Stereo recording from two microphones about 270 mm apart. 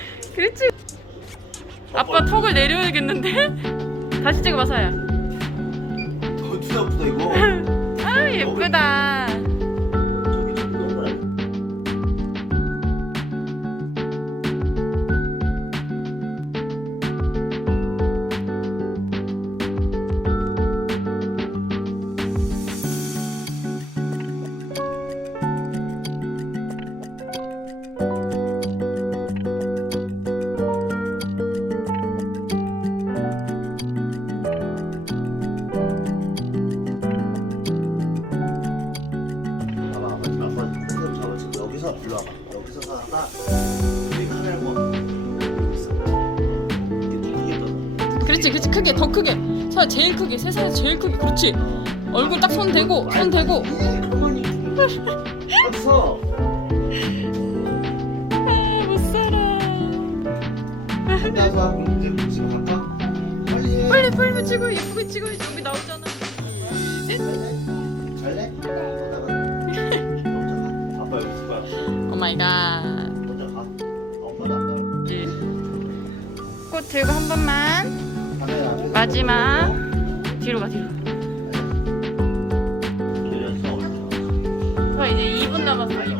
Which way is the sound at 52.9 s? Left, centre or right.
Centre.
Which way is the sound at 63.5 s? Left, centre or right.
Centre.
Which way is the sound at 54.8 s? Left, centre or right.
Left.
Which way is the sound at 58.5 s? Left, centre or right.
Left.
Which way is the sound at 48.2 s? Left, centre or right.
Centre.